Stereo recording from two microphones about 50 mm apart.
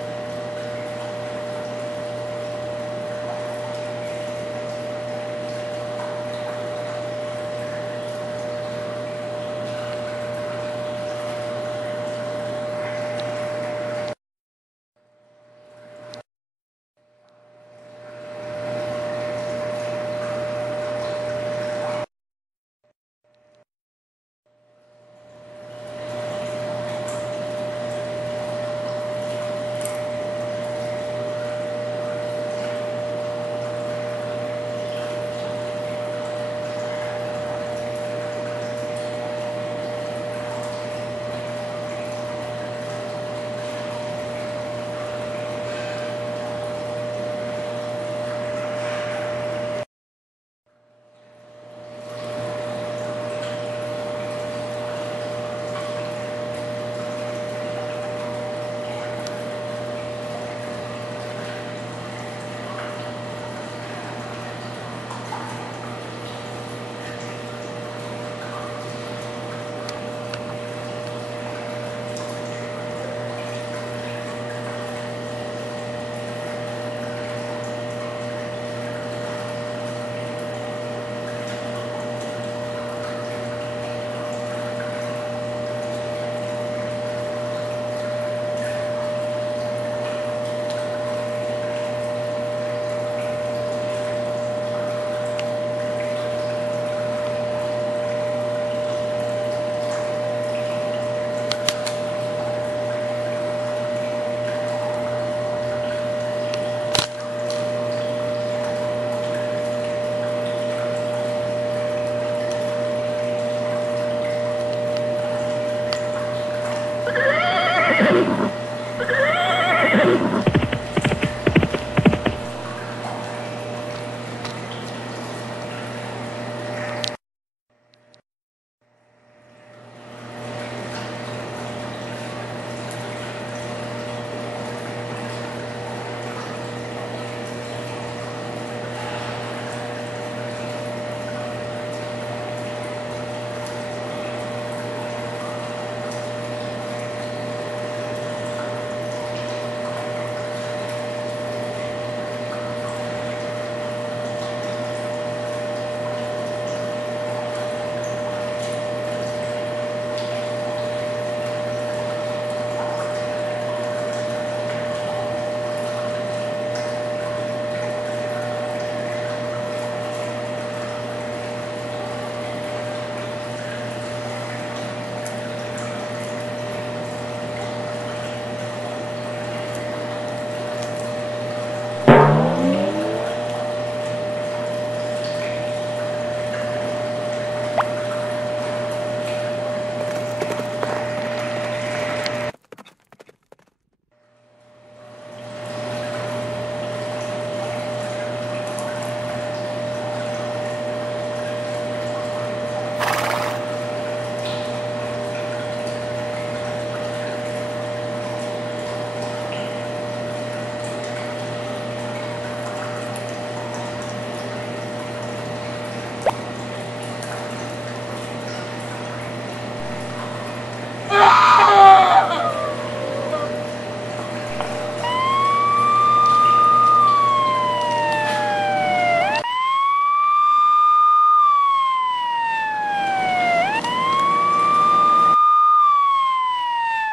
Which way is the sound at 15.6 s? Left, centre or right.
Left.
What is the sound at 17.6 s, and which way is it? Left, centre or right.
Vehicle, left.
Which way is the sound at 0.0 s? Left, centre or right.
Left.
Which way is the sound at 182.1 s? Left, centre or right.
Centre.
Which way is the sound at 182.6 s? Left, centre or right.
Centre.